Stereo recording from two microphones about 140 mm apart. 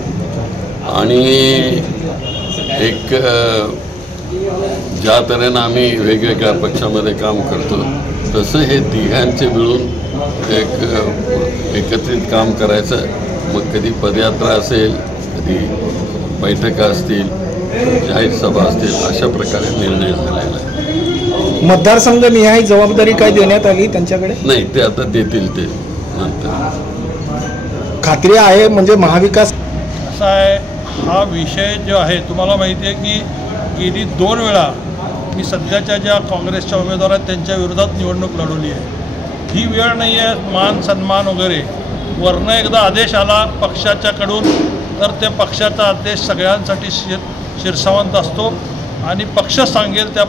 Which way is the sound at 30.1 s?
Centre (ahead or behind).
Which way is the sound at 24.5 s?
5° right (ahead or behind).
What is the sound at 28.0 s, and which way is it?
A man's voice, 20° right (ahead or behind).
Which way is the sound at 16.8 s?
10° right (ahead or behind).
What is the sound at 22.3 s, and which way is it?
A man's voice, 25° right (ahead or behind).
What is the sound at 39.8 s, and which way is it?
Speech, 15° right (ahead or behind).